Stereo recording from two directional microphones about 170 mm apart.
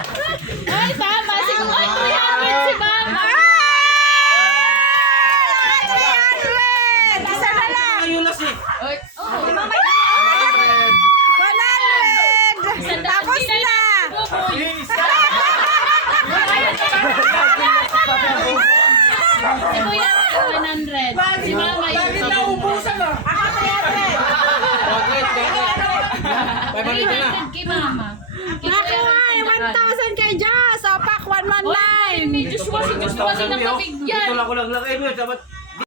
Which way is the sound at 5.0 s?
20° right (ahead or behind).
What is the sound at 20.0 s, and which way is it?
Speech, 30° right (ahead or behind).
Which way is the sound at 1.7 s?
10° left (ahead or behind).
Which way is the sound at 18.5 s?
20° right (ahead or behind).